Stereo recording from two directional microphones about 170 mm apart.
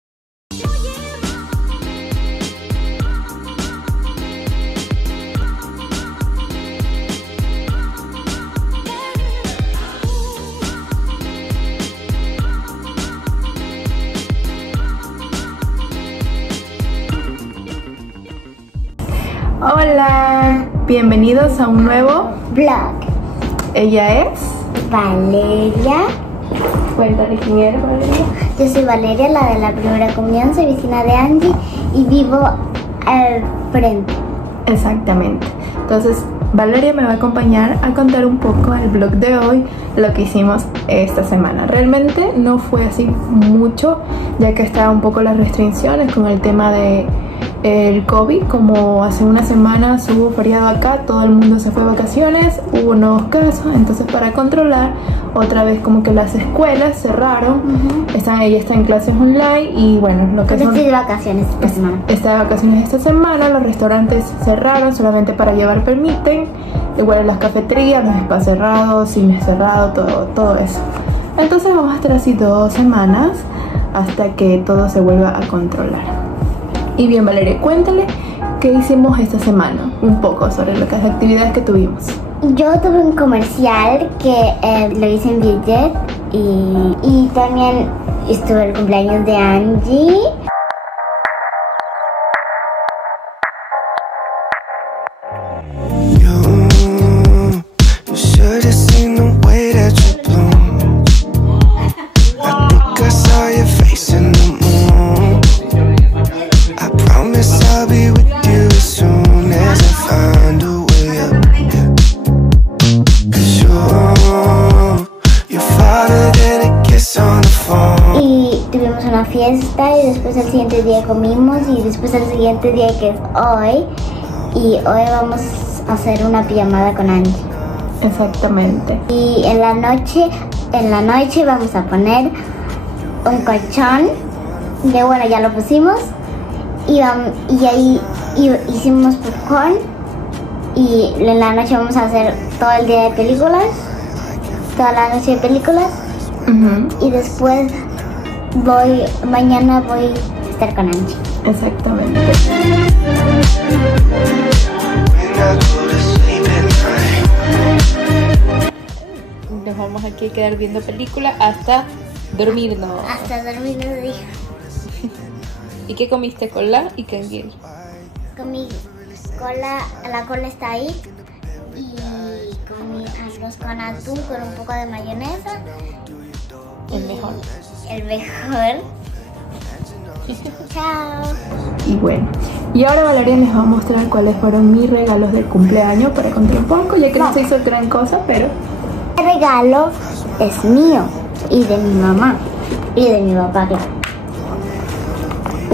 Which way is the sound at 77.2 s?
30° right (ahead or behind).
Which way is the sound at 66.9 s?
25° right (ahead or behind).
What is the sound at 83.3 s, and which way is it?
A woman's voice, centre (ahead or behind).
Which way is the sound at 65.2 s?
30° right (ahead or behind).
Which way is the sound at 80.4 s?
25° right (ahead or behind).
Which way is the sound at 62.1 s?
30° right (ahead or behind).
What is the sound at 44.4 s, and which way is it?
A woman's voice, 25° right (ahead or behind).